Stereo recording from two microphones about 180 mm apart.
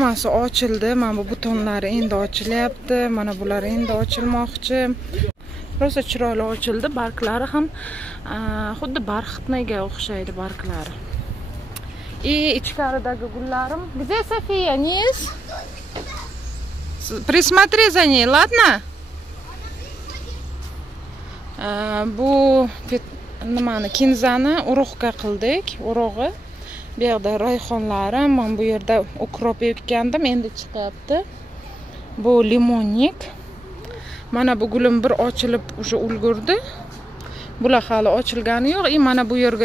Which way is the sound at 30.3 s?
20° right (ahead or behind).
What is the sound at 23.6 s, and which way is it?
Speech, 10° right (ahead or behind).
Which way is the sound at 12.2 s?
5° right (ahead or behind).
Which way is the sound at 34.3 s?
Centre (ahead or behind).